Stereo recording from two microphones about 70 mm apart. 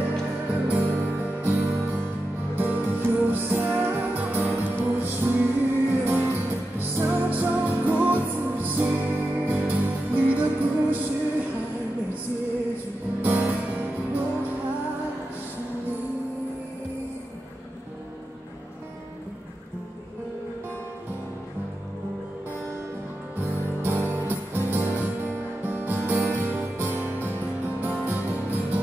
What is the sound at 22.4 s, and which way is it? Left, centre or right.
Music, right.